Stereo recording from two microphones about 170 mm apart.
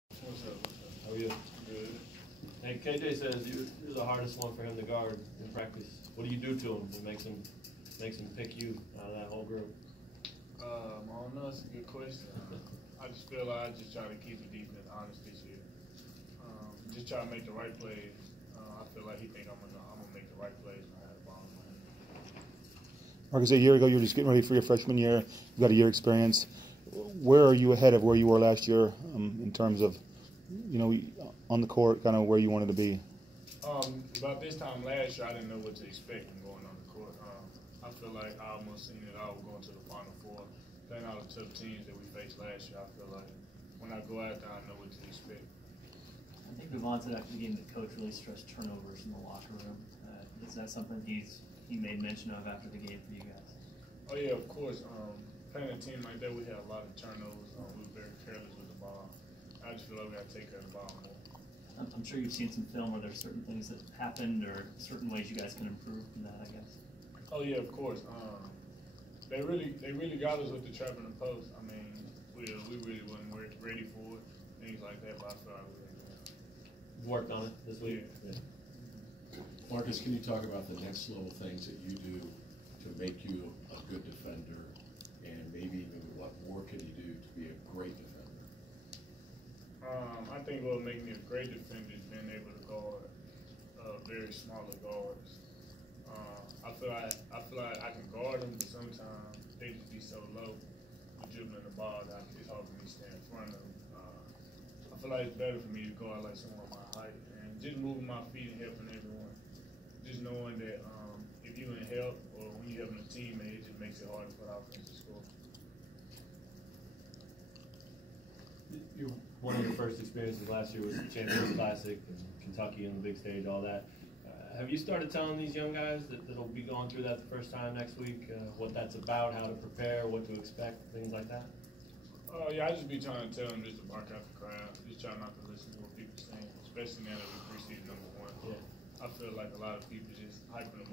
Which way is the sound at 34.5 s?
Centre (ahead or behind).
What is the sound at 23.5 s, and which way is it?
Speech, 20° right (ahead or behind).